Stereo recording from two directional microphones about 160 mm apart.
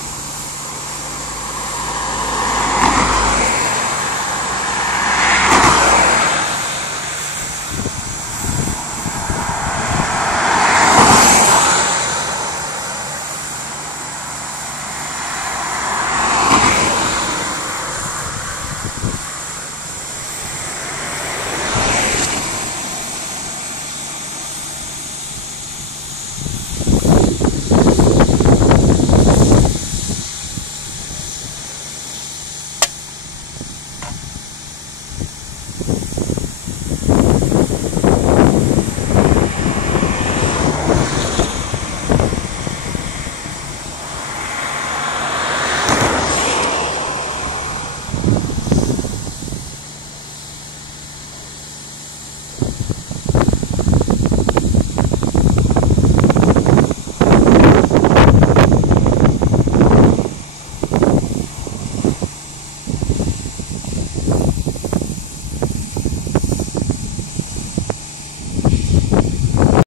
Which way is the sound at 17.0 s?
25° right (ahead or behind).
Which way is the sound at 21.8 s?
45° right (ahead or behind).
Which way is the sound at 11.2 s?
45° right (ahead or behind).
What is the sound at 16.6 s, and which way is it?
Vehicle, 50° right (ahead or behind).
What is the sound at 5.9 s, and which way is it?
Vehicle, 55° right (ahead or behind).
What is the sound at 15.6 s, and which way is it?
Vehicle, 10° right (ahead or behind).